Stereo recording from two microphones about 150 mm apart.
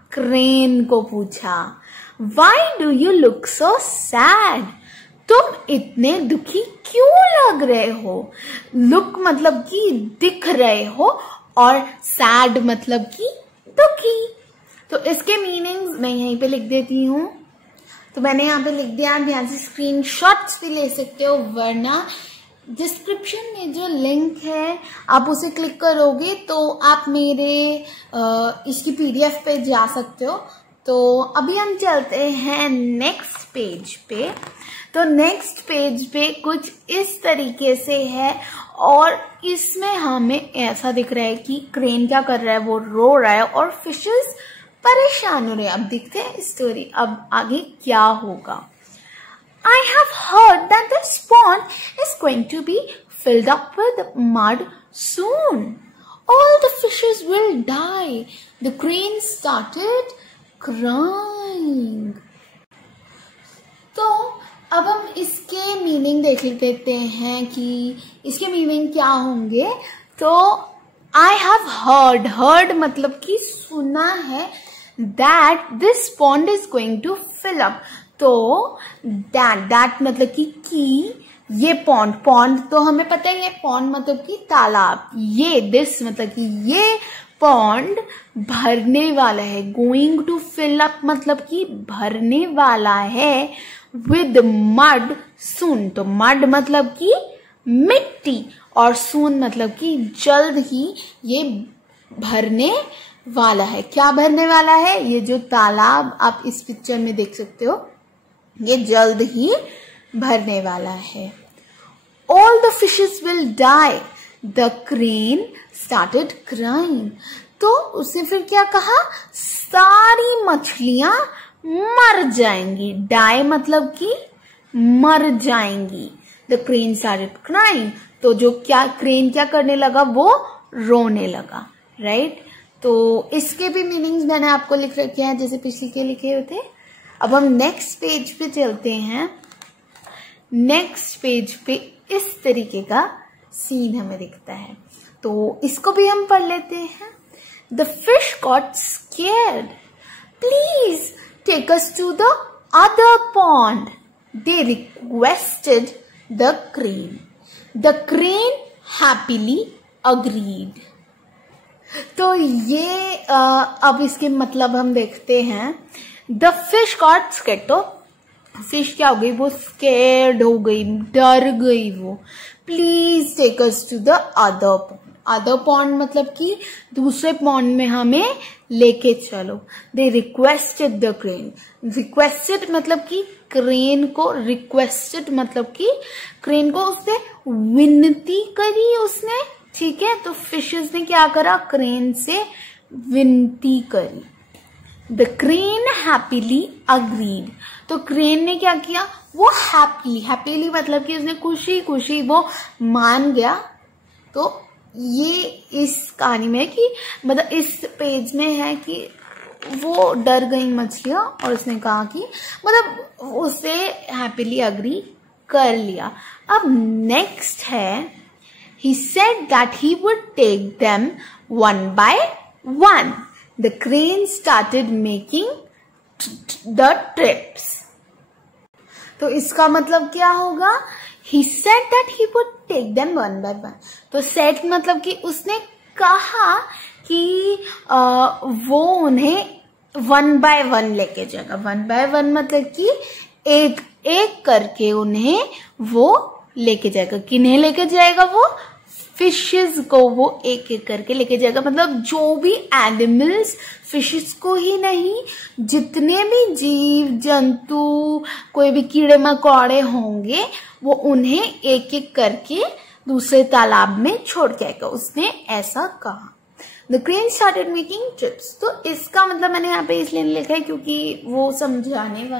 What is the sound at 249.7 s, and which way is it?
A woman's voice, 5° left (ahead or behind).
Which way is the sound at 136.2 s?
15° left (ahead or behind).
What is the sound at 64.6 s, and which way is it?
Child singing, 30° left (ahead or behind).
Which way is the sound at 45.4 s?
20° left (ahead or behind).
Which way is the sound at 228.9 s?
15° left (ahead or behind).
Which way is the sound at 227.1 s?
10° left (ahead or behind).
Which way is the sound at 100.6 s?
25° left (ahead or behind).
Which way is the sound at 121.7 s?
Centre (ahead or behind).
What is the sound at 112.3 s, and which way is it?
A woman's voice, 15° left (ahead or behind).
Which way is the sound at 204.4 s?
25° left (ahead or behind).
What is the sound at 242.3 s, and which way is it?
A woman's voice, 15° left (ahead or behind).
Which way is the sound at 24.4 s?
15° left (ahead or behind).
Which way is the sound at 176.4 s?
15° left (ahead or behind).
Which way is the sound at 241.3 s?
5° left (ahead or behind).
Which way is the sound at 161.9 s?
20° left (ahead or behind).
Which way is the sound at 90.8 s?
10° left (ahead or behind).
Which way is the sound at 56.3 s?
25° left (ahead or behind).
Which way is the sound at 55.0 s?
5° left (ahead or behind).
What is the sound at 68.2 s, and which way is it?
A woman's voice, 35° left (ahead or behind).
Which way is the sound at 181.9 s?
15° left (ahead or behind).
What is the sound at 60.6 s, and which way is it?
Child singing, 25° left (ahead or behind).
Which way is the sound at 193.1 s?
Centre (ahead or behind).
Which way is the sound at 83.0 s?
35° left (ahead or behind).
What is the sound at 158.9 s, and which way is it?
A woman's voice, 30° left (ahead or behind).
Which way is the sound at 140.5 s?
10° left (ahead or behind).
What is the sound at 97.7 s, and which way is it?
A woman's voice, 5° right (ahead or behind).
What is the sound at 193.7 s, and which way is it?
A child's voice, 15° left (ahead or behind).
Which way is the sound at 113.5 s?
15° left (ahead or behind).